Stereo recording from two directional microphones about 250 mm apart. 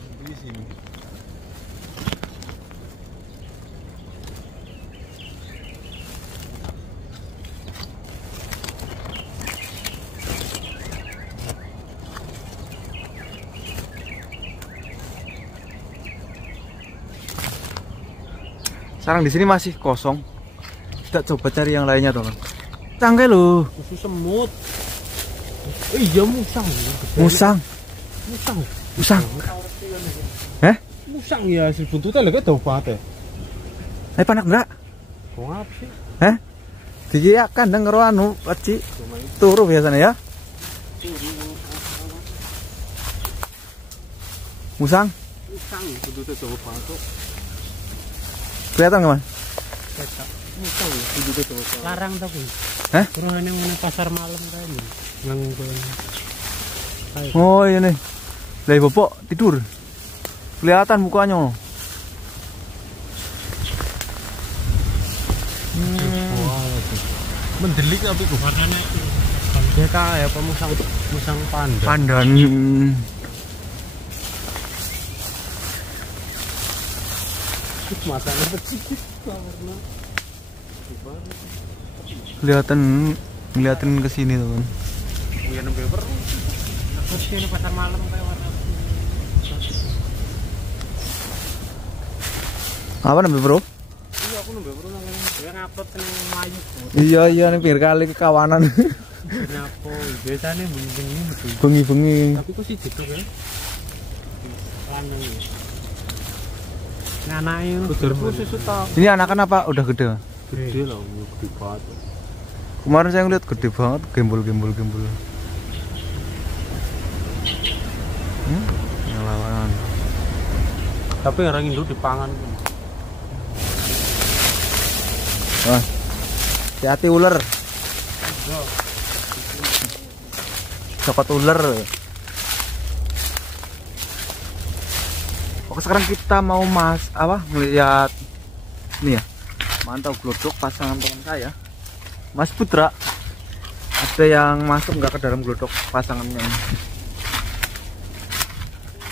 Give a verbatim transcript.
di sini. Sekarang di sini masih kosong. Kita coba cari yang lainnya, teman. Cangkai loh. Musuh semut. Oh iya, musang. Musang. Musang. Musang. Eh? Musang ya, si buntutnya lagi jauh banget ya. Eh, panak enggak? Kok apa sih? Eh? Dia kandang karo anu, Paci. Turu biasanya ya. Musang. Musang, buntutnya jauh banget kok. Kelihatan nggak, Mas? Musang ya, buntutnya jauh banget. Larang tapi. Hah? Kurang yang mana pasar malam kayaknya. Oh iya nih, dari bapak tidur, kelihatan mukanya. Hmm. Wow, mendelik tapi tuh. Warnanya dia kayak apa musang, musang pandan. Pandan. Matanya kecil, warna. Kelihatan, kelihatan ke sini teman. Yang nembe perlu. Terus ini pasar malam kayak warna. Apa nembe bro? Iya aku nembe bro nang yang upload seneng mlayu. Iya iya ning pinggir kali ke kawanan. Nyapo biasane bengi-bengi metu. Bengi-bengi. Tapi kok siji tok ya. Lanang ya. Nah anake khusus tok. Ini anakan apa udah gede? Gede lah, gede banget. Kemarin saya ngeliat gede banget, gembul-gembul gembul. Hmm, ngelawan. Tapi orang Indo dipangan. Wah, hati-hati ular. Cokot ular. Oke, sekarang kita mau mas apa melihat ini ya, mantau glodok pasangan teman saya, Mas Putra. Ada yang masuk nggak ke dalam glodok pasangannya?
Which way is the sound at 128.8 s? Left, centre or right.
Centre.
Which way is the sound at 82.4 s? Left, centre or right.
Centre.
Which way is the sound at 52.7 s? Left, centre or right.
Centre.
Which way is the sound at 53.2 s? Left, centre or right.
Right.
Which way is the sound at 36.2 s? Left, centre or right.
Centre.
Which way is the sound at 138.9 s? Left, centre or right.
Centre.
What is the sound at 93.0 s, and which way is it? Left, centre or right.
Speech, centre.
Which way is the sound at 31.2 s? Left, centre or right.
Right.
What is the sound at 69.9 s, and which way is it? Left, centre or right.
Speech, centre.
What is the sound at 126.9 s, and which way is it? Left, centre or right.
Speech, centre.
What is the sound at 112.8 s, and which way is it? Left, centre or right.
Speech, centre.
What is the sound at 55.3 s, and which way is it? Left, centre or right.
Speech, centre.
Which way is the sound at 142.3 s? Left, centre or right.
Centre.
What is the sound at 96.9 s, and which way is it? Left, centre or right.
Speech, centre.